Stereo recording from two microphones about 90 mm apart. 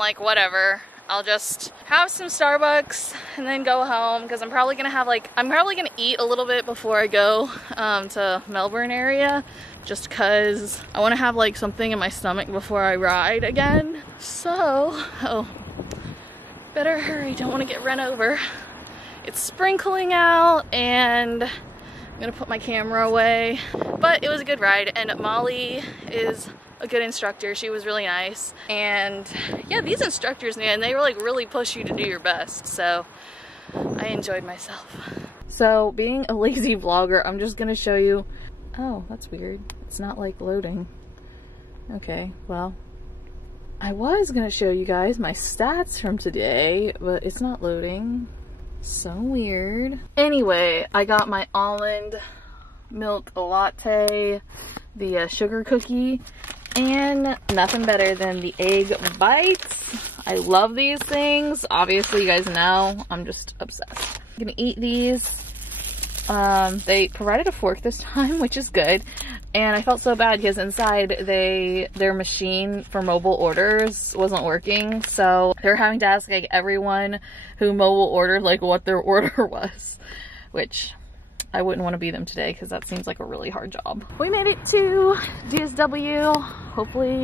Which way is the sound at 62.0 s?
20° right (ahead or behind).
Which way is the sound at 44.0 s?
25° left (ahead or behind).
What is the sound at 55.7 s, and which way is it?
Speech, 20° right (ahead or behind).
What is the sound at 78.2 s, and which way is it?
Speech, 25° right (ahead or behind).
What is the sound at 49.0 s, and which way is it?
A woman's voice, 25° left (ahead or behind).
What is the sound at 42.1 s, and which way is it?
A woman's voice, 25° left (ahead or behind).